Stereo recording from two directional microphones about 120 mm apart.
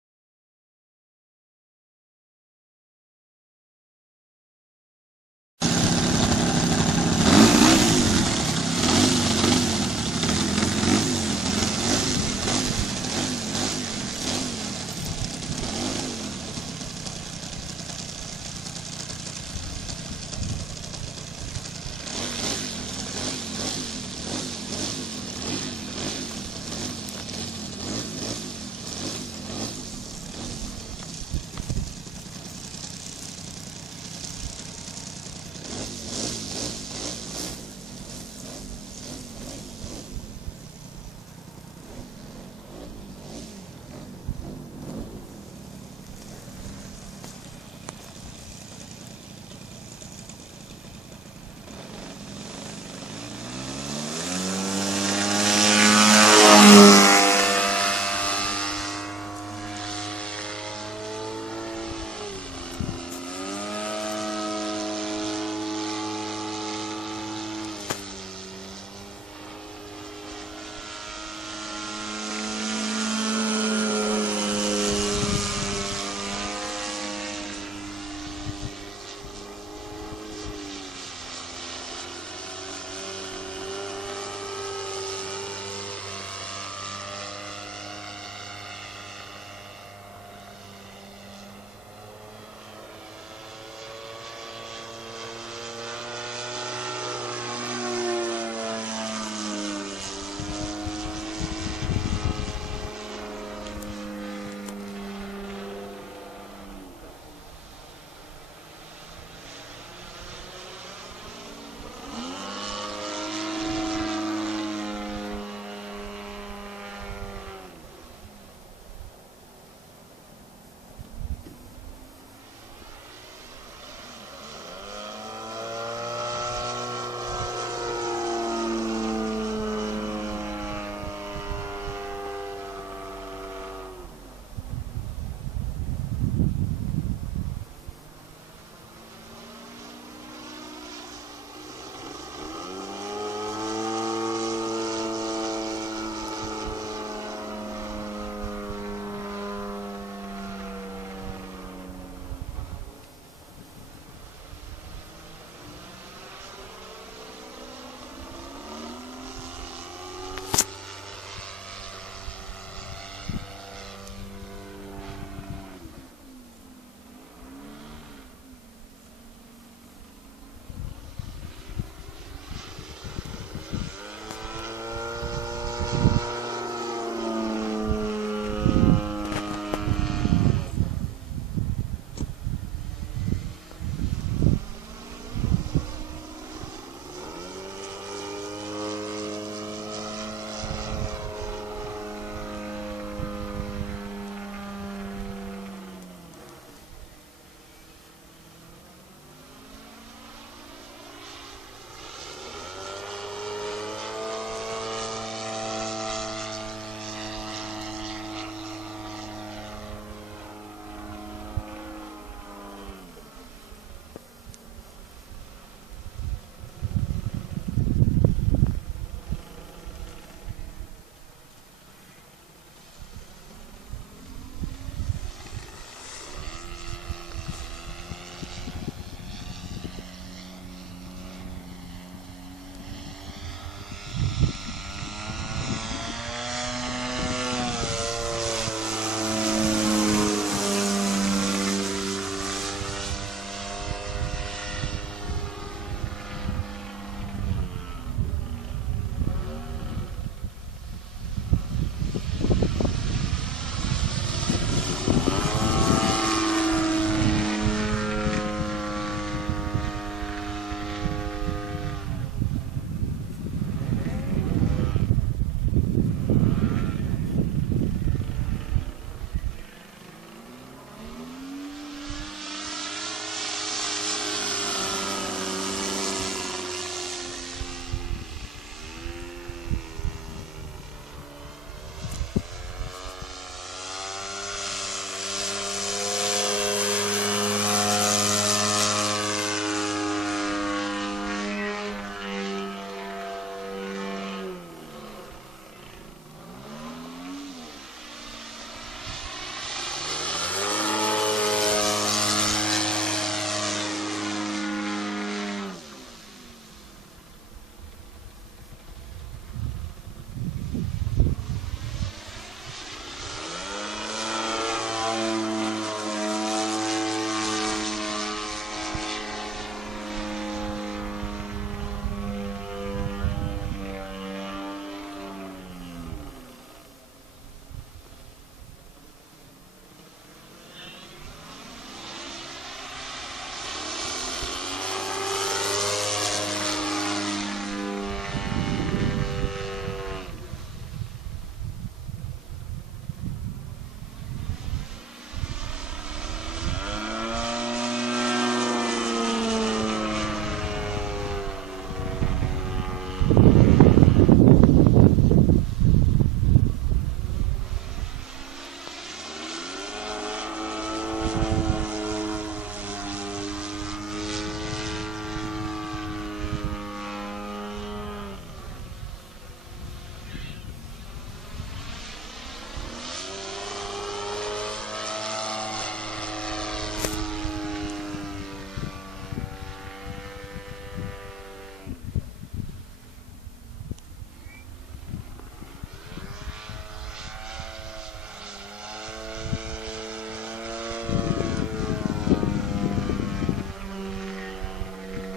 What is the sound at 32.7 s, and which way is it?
Vehicle, centre (ahead or behind).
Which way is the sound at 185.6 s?
25° right (ahead or behind).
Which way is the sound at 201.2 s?
5° right (ahead or behind).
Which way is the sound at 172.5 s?
5° right (ahead or behind).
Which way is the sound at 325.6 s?
5° right (ahead or behind).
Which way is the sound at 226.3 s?
5° left (ahead or behind).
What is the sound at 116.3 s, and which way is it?
Vehicle, 5° right (ahead or behind).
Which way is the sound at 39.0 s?
5° left (ahead or behind).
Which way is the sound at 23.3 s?
5° left (ahead or behind).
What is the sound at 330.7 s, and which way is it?
Vehicle, 10° right (ahead or behind).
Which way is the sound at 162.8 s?
10° left (ahead or behind).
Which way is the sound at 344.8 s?
5° right (ahead or behind).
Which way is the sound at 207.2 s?
5° right (ahead or behind).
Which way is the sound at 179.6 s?
Centre (ahead or behind).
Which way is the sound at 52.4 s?
5° right (ahead or behind).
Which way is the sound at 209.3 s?
10° right (ahead or behind).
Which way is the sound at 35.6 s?
Centre (ahead or behind).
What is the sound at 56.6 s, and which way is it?
Vehicle, 20° left (ahead or behind).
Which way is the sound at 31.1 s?
5° left (ahead or behind).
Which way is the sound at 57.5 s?
10° left (ahead or behind).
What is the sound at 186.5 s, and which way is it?
Vehicle, 25° right (ahead or behind).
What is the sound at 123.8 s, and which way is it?
Vehicle, 20° right (ahead or behind).